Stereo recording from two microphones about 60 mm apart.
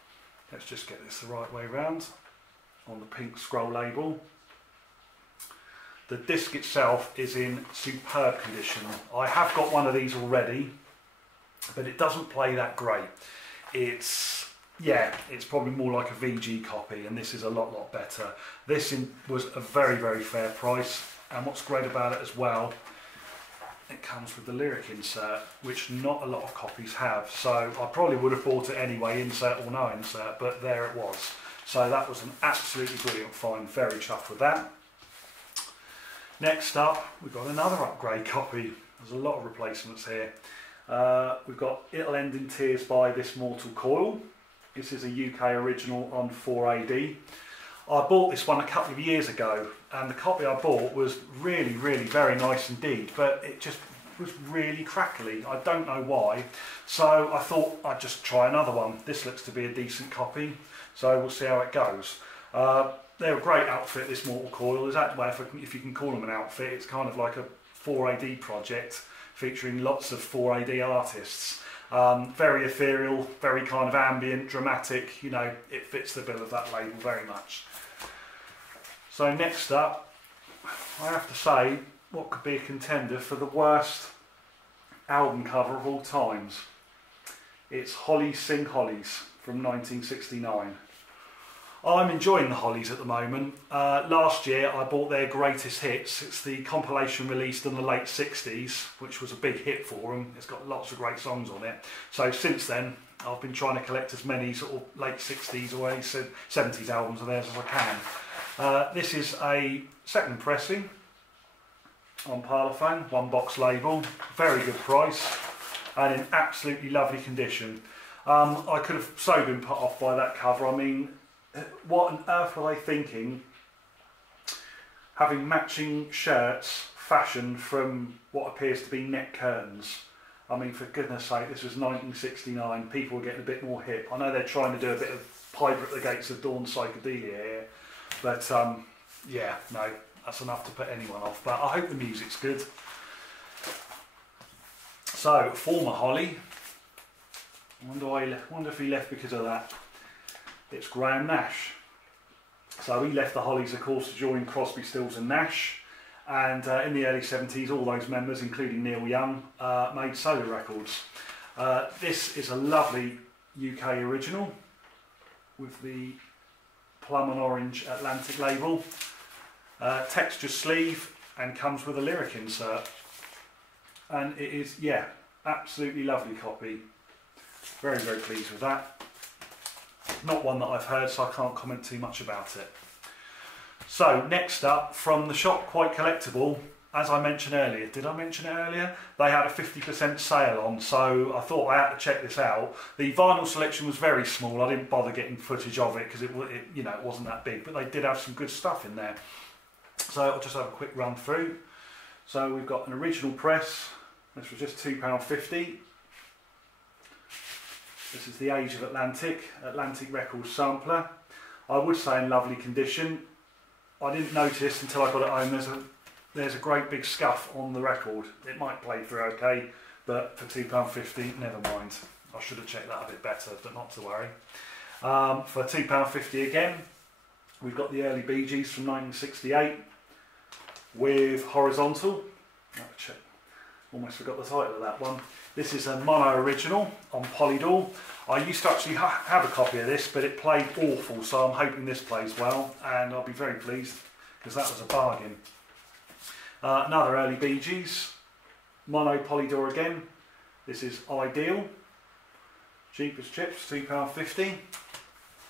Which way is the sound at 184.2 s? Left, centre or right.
Centre.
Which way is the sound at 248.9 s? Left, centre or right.
Centre.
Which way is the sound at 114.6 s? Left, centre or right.
Centre.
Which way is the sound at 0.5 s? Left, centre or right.
Centre.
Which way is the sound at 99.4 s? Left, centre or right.
Centre.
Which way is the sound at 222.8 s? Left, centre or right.
Centre.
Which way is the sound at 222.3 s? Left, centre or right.
Centre.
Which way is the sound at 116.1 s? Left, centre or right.
Centre.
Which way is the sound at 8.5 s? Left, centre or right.
Centre.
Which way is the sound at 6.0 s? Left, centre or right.
Centre.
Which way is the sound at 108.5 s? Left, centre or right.
Centre.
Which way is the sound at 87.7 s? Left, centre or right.
Centre.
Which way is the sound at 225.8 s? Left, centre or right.
Centre.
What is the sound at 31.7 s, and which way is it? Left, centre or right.
Speech, centre.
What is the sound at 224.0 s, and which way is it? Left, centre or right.
Speech, centre.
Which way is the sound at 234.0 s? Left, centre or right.
Centre.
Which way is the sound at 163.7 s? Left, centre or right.
Centre.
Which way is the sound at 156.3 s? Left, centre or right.
Centre.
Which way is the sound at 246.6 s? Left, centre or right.
Centre.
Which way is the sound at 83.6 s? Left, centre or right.
Centre.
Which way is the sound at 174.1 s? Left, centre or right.
Centre.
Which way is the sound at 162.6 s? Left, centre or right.
Centre.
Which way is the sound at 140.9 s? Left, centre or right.
Centre.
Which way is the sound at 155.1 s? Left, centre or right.
Centre.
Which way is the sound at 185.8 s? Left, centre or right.
Centre.